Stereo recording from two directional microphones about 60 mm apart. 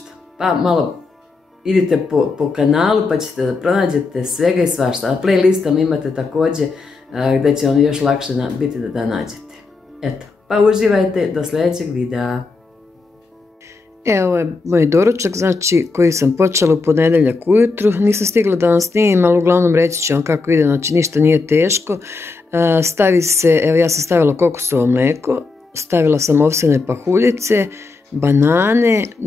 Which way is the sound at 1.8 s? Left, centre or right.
Centre.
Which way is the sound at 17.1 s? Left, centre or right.
Right.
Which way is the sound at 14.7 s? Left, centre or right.
Right.